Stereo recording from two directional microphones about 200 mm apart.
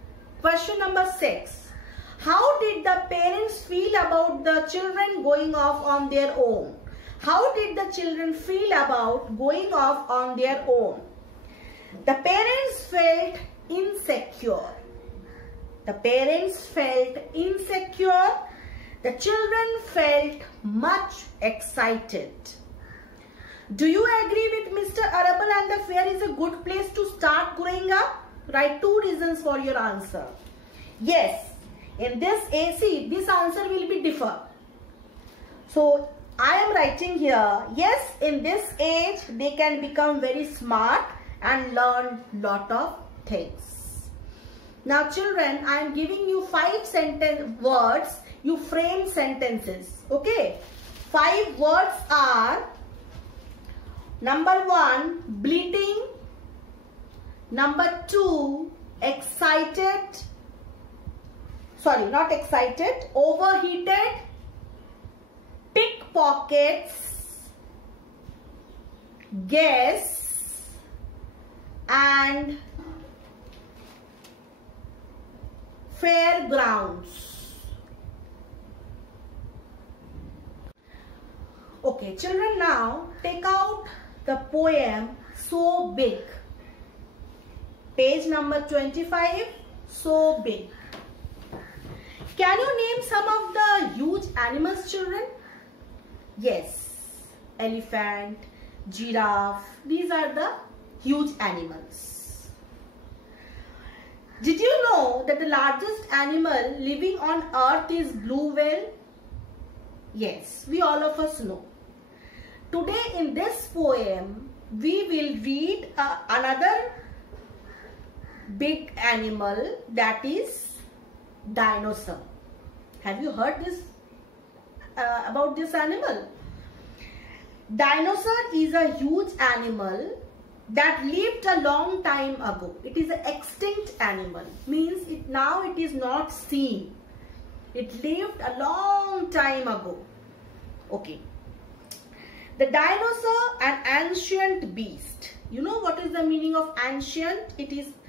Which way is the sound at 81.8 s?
15° right (ahead or behind).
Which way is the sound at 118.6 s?
10° right (ahead or behind).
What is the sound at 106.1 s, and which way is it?
A woman's voice, 15° right (ahead or behind).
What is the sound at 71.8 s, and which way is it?
A woman's voice, 20° right (ahead or behind).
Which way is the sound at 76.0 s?
20° right (ahead or behind).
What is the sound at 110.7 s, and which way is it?
A woman's voice, 10° right (ahead or behind).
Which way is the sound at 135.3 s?
10° right (ahead or behind).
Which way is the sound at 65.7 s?
15° right (ahead or behind).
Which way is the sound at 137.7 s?
15° right (ahead or behind).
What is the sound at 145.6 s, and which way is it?
A woman's voice, 10° right (ahead or behind).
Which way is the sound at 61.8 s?
15° right (ahead or behind).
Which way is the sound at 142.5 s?
10° right (ahead or behind).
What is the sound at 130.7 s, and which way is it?
A woman's voice, 15° right (ahead or behind).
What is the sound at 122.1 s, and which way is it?
A woman's voice, 10° right (ahead or behind).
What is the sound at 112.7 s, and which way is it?
A woman's voice, 15° right (ahead or behind).